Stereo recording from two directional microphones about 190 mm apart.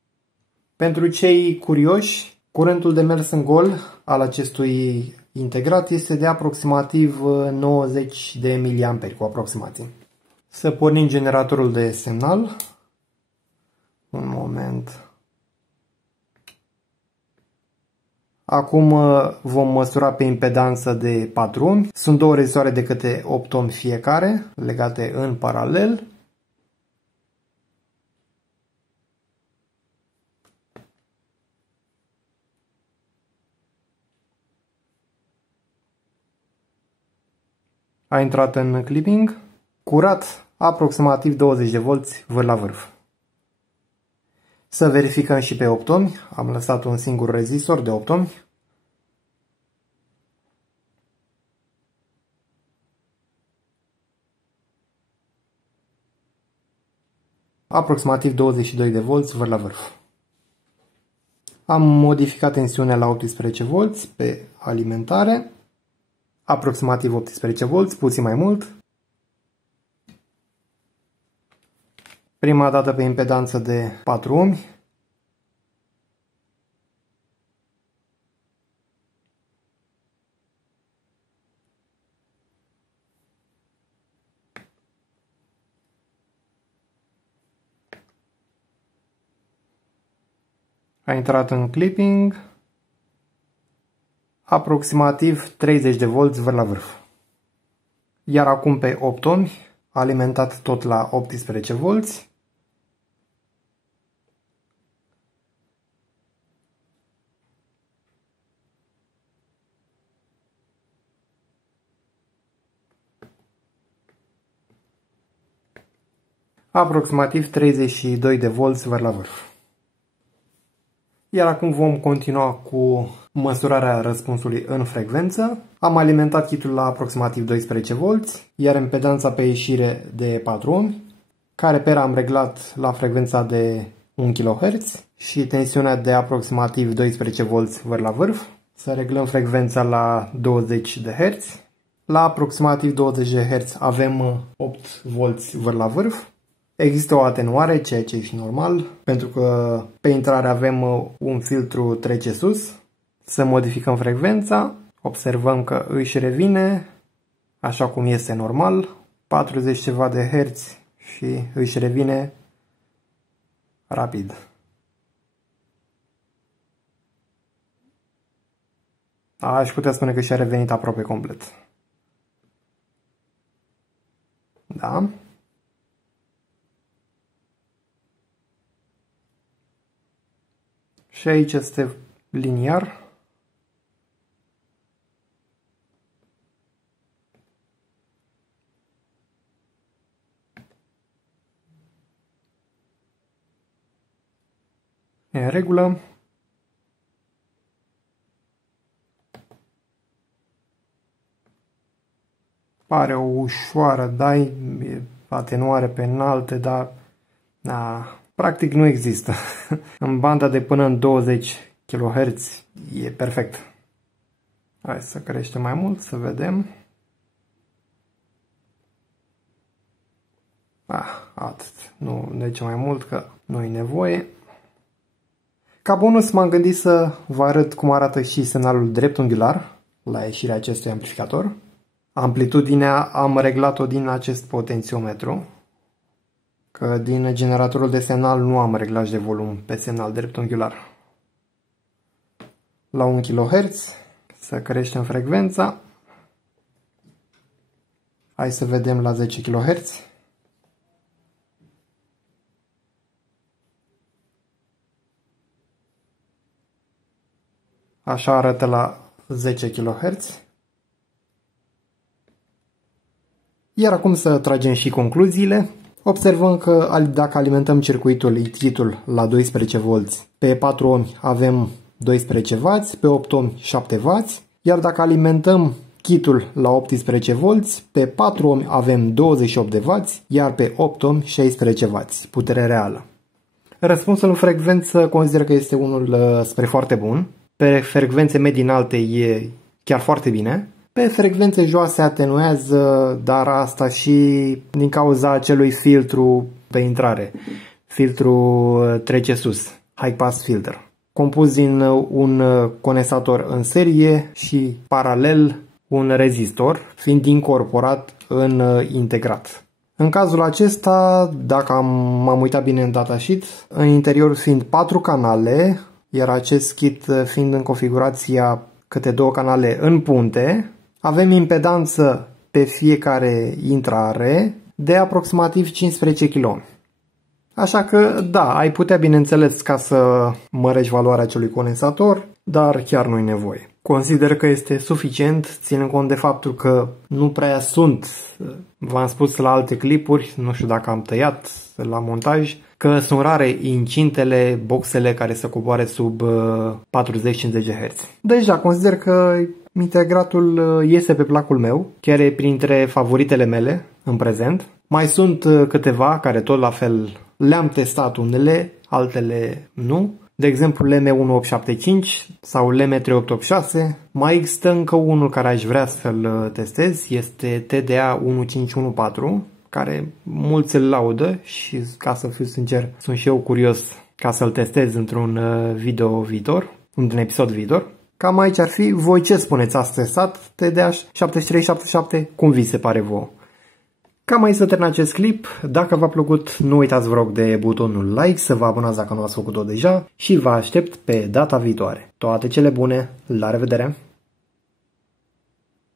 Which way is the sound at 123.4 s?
15° left (ahead or behind).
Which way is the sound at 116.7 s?
10° left (ahead or behind).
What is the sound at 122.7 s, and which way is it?
Speech, 30° left (ahead or behind).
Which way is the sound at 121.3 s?
10° left (ahead or behind).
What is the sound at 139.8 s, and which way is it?
Speech, 10° left (ahead or behind).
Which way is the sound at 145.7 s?
20° left (ahead or behind).